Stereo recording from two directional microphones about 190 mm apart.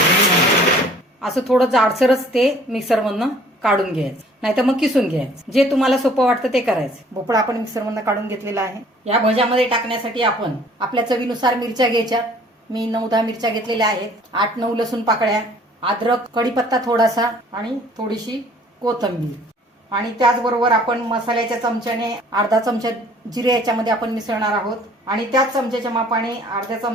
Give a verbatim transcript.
असं थोडं जाडसरच ते मिक्सरमधनं काढून घ्यायचं, नाहीतर मग किसून घ्यायचं. जे तुम्हाला सोपं वाटतं ते करायचं. भोपळा आपण मिक्सरमधनं काढून घेतलेला आहे. या भज्यामध्ये टाकण्यासाठी आपण आपल्या चवीनुसार मिरच्या घ्यायच्या. मी नऊ दहा मिरच्या घेतलेल्या आहेत. आठ नऊ लसूण पाकळ्या, अद्रक, कढीपत्ता थोडासा आणि थोडीशी कोथिंबीर. आणि त्याचबरोबर आपण मसाल्याच्या चमच्याने अर्धा चमचा जिरे याच्यामध्ये आपण मिसळणार आहोत आणि त्याच चमच्याच्या मापाने अर्ध्या चमचा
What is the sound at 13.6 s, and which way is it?
Speech, 20° right (ahead or behind).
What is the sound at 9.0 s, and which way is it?
A woman's voice, 30° right (ahead or behind).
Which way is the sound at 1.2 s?
Centre (ahead or behind).